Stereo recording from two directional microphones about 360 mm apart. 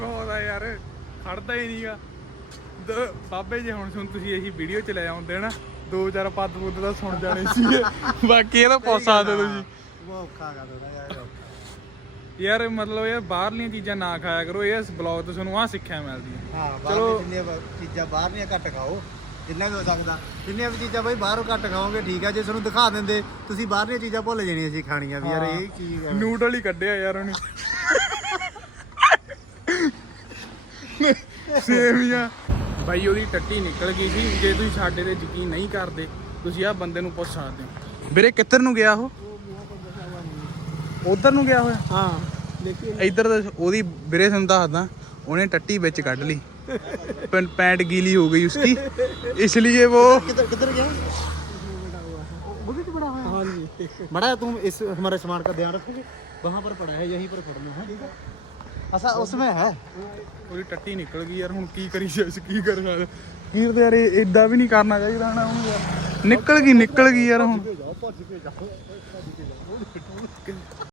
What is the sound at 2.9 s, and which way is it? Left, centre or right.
Speech, centre.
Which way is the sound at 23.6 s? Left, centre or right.
Centre.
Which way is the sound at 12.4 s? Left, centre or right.
Centre.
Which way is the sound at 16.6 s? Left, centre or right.
Right.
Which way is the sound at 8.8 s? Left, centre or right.
Centre.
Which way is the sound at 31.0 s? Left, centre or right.
Centre.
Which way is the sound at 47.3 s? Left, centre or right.
Centre.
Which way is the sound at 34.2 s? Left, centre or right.
Right.